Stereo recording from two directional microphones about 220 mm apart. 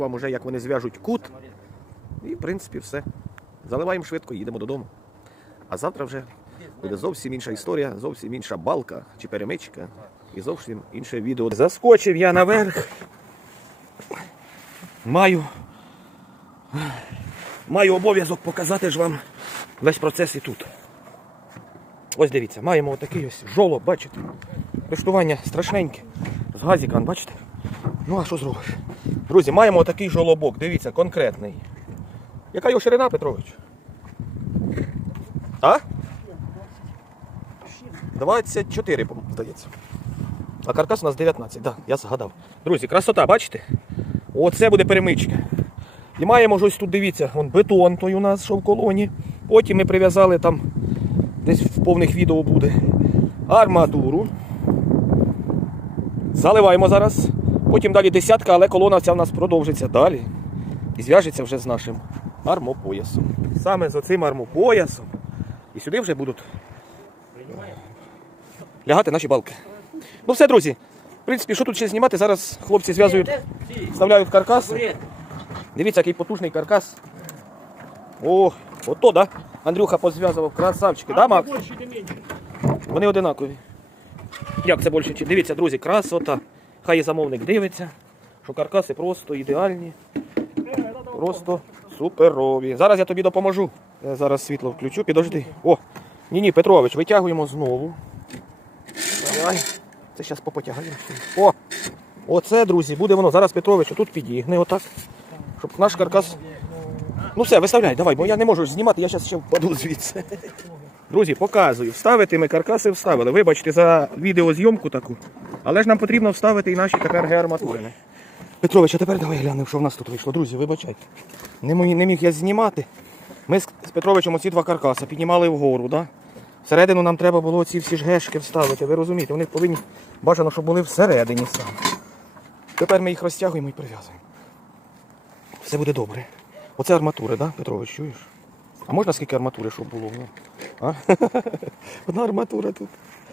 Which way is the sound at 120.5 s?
30° left (ahead or behind).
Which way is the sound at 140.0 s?
50° left (ahead or behind).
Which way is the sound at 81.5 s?
25° right (ahead or behind).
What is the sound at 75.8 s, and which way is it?
Speech, centre (ahead or behind).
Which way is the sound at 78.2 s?
Centre (ahead or behind).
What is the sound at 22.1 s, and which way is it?
Speech, 5° right (ahead or behind).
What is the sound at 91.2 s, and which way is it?
Speech, 10° right (ahead or behind).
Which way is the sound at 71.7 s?
Centre (ahead or behind).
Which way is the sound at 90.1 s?
50° right (ahead or behind).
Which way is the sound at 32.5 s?
5° right (ahead or behind).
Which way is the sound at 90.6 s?
30° right (ahead or behind).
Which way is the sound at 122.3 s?
Centre (ahead or behind).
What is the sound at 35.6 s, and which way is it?
Speech, centre (ahead or behind).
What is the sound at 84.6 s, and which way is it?
Speech, 10° left (ahead or behind).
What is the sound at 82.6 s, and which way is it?
Speech, centre (ahead or behind).